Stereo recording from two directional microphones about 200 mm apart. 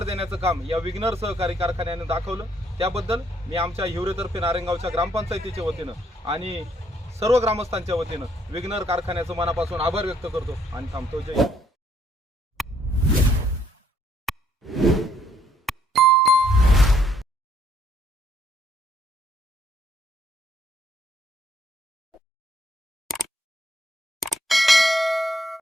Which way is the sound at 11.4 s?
Centre (ahead or behind).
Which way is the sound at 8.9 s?
30° right (ahead or behind).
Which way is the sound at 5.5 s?
20° right (ahead or behind).